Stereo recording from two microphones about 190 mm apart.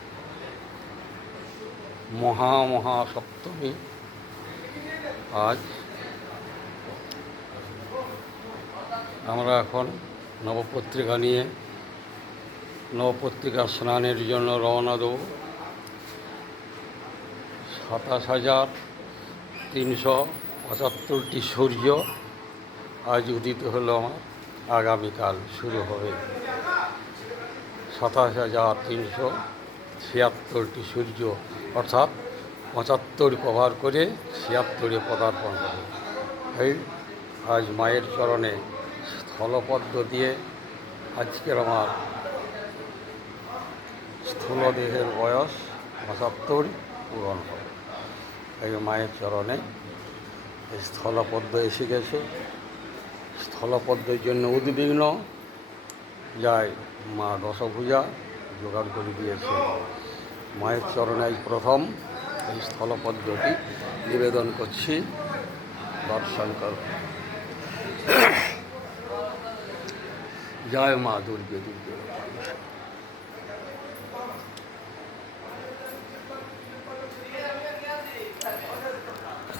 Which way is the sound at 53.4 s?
10° right (ahead or behind).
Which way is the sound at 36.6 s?
5° right (ahead or behind).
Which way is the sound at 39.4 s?
5° left (ahead or behind).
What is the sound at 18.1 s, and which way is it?
Speech, 5° right (ahead or behind).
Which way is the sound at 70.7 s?
20° right (ahead or behind).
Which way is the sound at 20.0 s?
10° right (ahead or behind).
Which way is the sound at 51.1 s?
15° right (ahead or behind).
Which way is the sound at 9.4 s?
Centre (ahead or behind).